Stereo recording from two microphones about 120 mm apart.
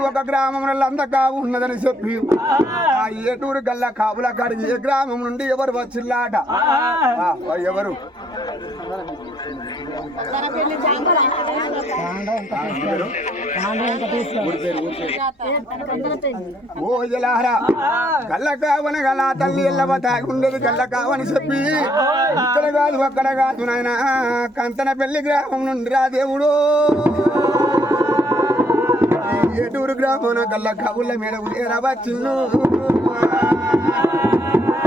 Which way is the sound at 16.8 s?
5° right (ahead or behind).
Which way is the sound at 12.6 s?
90° left.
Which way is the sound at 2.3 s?
25° right (ahead or behind).